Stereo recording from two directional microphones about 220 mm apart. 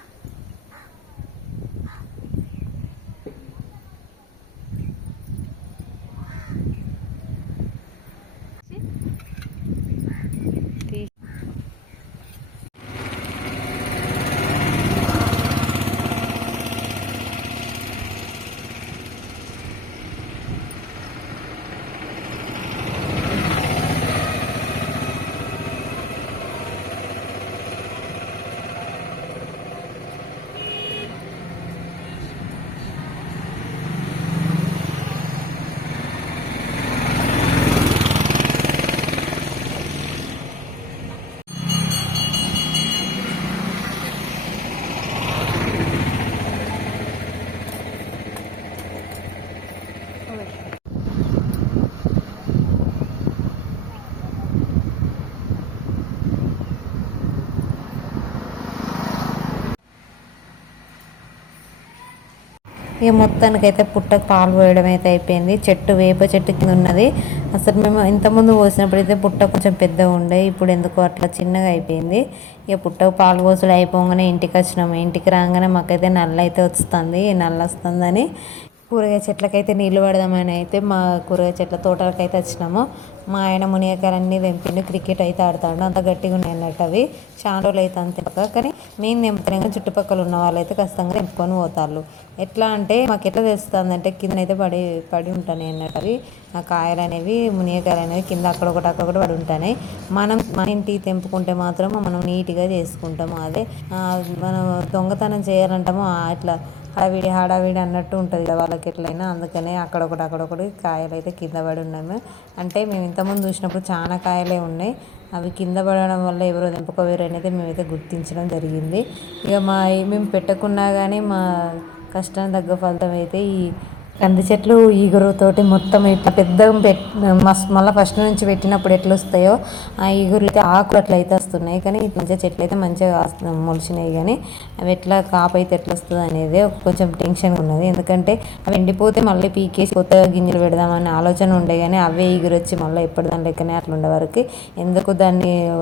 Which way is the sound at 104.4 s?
30° left (ahead or behind).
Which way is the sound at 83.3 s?
35° left (ahead or behind).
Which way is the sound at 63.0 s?
35° left (ahead or behind).